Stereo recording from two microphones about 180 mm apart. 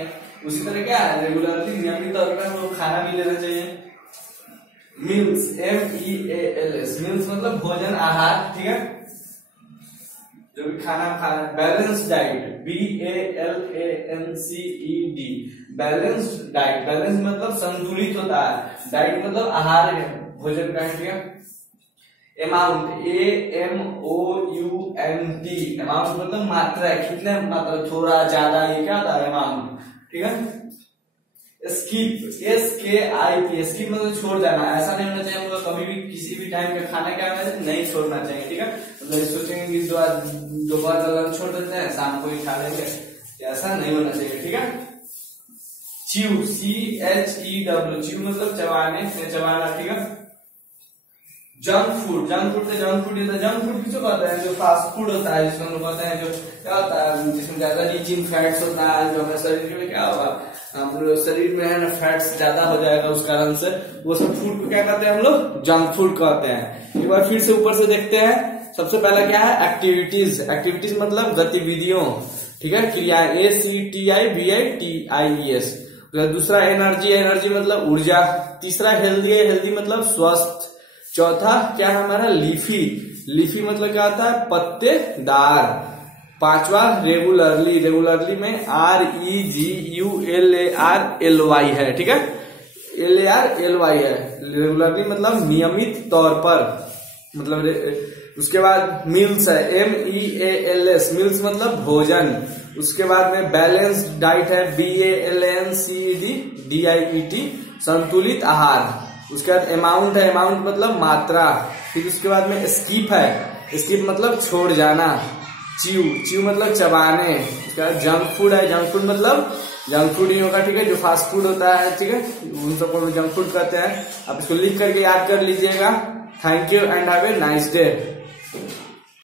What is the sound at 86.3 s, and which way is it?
A man's voice, 25° left (ahead or behind).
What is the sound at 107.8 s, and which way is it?
Speech, 20° left (ahead or behind).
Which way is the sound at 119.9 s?
25° left (ahead or behind).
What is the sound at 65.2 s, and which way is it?
Speech, 25° left (ahead or behind).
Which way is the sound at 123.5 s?
20° left (ahead or behind).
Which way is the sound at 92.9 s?
20° left (ahead or behind).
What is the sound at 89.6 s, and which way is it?
Speech, centre (ahead or behind).